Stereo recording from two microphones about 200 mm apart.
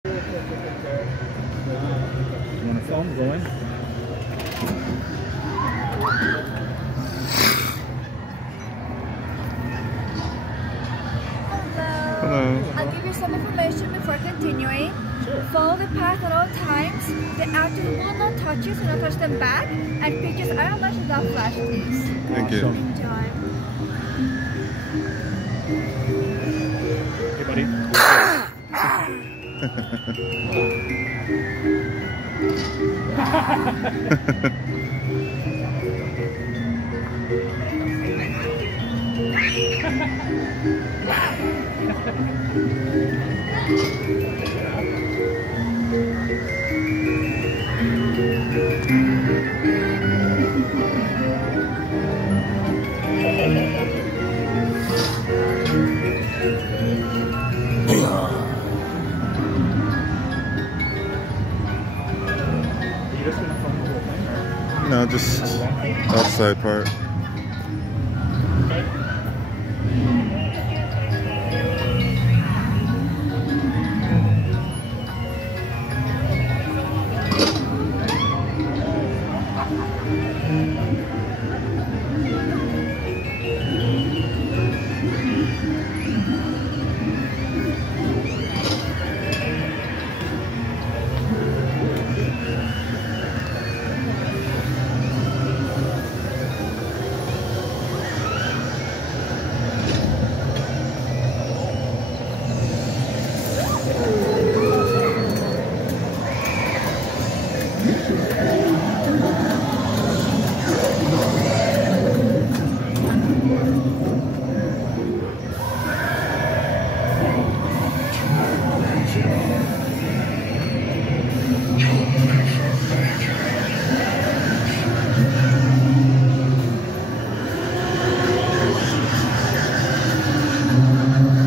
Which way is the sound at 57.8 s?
25° left (ahead or behind).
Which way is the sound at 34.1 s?
Centre (ahead or behind).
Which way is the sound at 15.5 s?
50° right (ahead or behind).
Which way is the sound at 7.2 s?
55° left (ahead or behind).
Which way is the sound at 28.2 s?
20° right (ahead or behind).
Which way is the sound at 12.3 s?
5° left (ahead or behind).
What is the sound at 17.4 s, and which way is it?
Speech, 55° right (ahead or behind).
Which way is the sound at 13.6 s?
30° right (ahead or behind).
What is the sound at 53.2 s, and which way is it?
Music, 40° left (ahead or behind).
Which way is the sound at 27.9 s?
Centre (ahead or behind).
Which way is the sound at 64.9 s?
15° left (ahead or behind).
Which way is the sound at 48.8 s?
50° right (ahead or behind).